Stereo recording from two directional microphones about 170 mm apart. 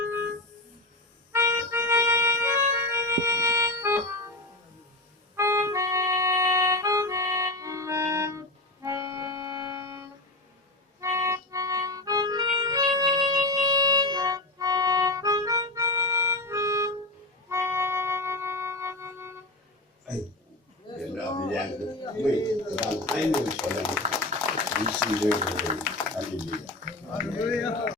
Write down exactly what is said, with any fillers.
Hallelujah.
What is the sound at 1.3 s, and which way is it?
Organ, 15° right (ahead or behind).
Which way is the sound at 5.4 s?
15° right (ahead or behind).